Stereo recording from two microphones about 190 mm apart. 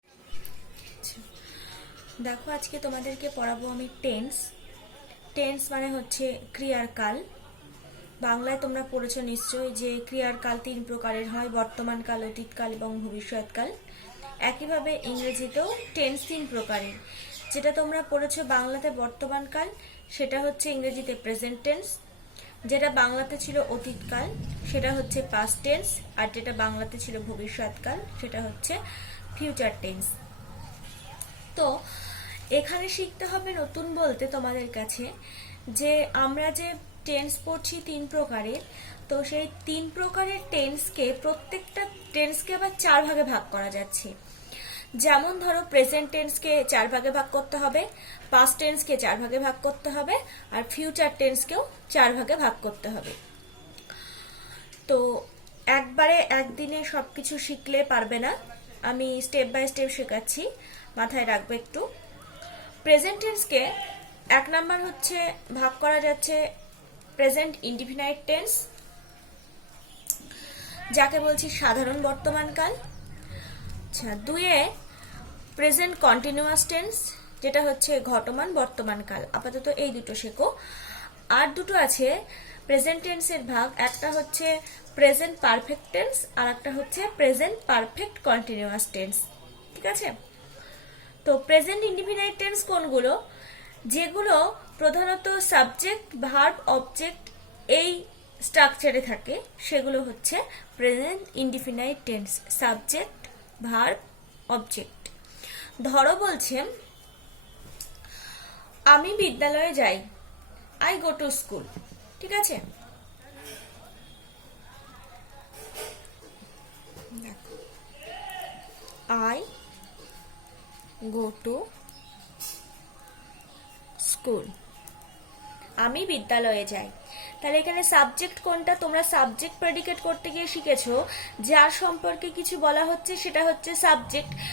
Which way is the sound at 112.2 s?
55° left (ahead or behind).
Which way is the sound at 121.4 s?
50° left (ahead or behind).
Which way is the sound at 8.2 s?
60° left (ahead or behind).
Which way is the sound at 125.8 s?
50° left (ahead or behind).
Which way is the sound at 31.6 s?
60° left (ahead or behind).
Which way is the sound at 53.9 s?
60° left (ahead or behind).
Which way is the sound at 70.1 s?
55° left (ahead or behind).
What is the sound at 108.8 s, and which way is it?
A woman's voice, 50° left (ahead or behind).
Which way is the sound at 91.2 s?
60° left (ahead or behind).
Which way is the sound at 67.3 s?
55° left (ahead or behind).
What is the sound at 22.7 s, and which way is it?
A woman's voice, 60° left (ahead or behind).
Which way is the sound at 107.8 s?
55° left (ahead or behind).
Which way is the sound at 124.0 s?
50° left (ahead or behind).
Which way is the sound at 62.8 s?
55° left (ahead or behind).